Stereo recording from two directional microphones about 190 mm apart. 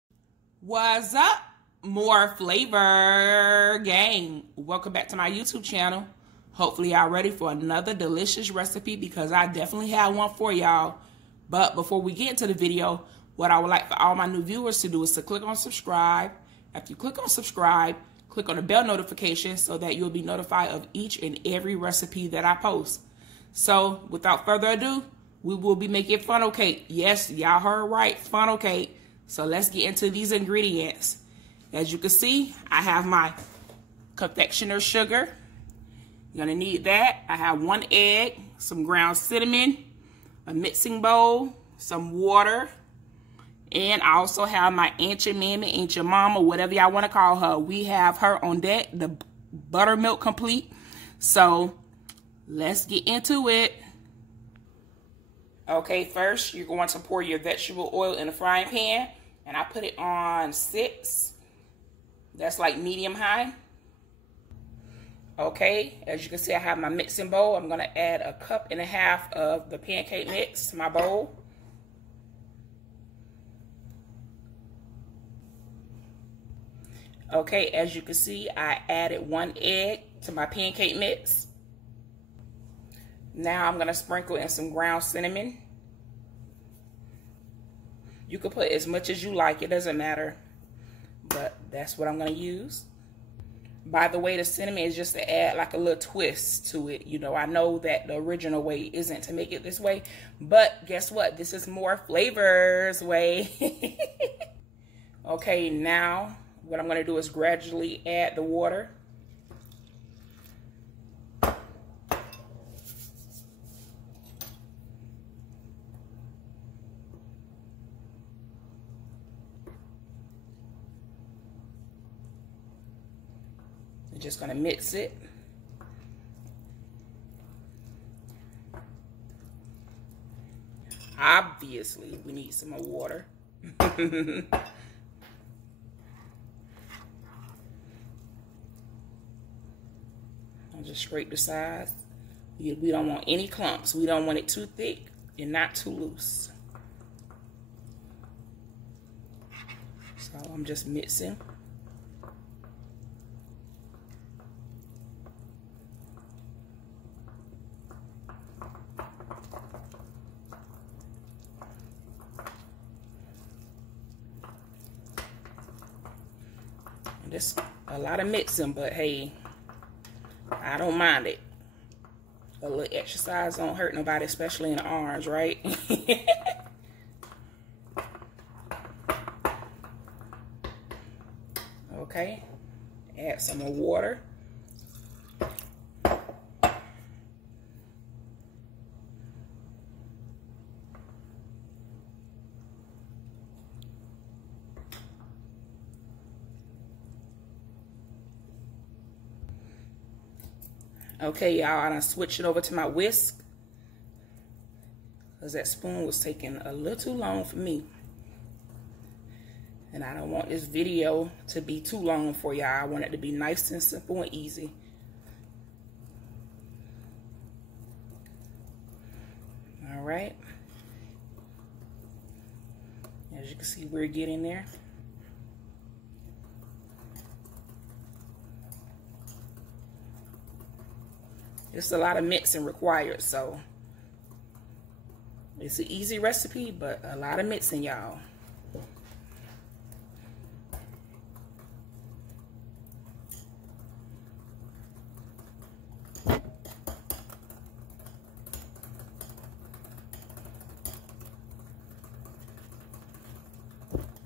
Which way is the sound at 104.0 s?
5° left (ahead or behind).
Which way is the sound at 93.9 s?
Centre (ahead or behind).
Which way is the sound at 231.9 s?
5° left (ahead or behind).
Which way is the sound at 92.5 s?
Centre (ahead or behind).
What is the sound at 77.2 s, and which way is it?
A woman's voice, 5° left (ahead or behind).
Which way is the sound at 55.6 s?
Centre (ahead or behind).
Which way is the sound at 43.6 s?
5° right (ahead or behind).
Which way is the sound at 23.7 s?
20° right (ahead or behind).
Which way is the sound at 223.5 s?
5° left (ahead or behind).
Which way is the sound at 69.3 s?
Centre (ahead or behind).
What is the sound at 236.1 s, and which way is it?
A woman's voice, 5° left (ahead or behind).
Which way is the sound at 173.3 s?
Centre (ahead or behind).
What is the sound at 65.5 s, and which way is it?
A woman's voice, centre (ahead or behind).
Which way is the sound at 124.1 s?
Centre (ahead or behind).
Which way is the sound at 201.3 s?
5° left (ahead or behind).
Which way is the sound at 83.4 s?
15° left (ahead or behind).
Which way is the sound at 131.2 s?
Centre (ahead or behind).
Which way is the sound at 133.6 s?
Centre (ahead or behind).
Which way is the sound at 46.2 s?
10° right (ahead or behind).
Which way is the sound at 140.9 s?
Centre (ahead or behind).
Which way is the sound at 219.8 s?
Centre (ahead or behind).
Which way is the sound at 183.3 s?
Centre (ahead or behind).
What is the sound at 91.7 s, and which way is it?
A woman's voice, 5° left (ahead or behind).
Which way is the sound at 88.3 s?
Centre (ahead or behind).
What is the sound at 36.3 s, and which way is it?
A woman's voice, 10° right (ahead or behind).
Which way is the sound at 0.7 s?
25° right (ahead or behind).